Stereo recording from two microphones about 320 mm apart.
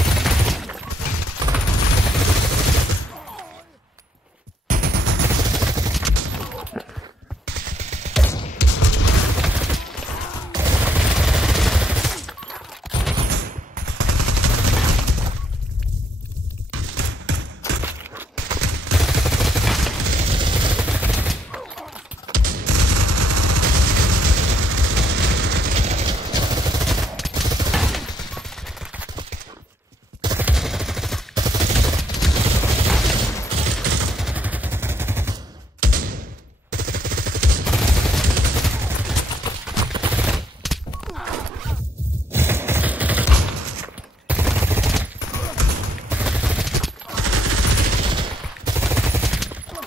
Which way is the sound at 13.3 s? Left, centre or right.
Right.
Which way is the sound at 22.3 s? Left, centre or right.
Right.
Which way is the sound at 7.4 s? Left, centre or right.
Right.